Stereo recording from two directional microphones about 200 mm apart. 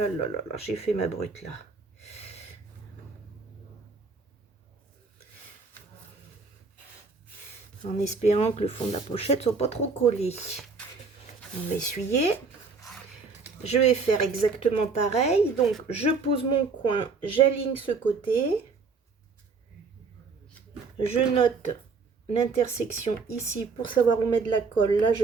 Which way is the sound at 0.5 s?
30° left (ahead or behind).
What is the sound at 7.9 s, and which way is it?
Speech, 35° left (ahead or behind).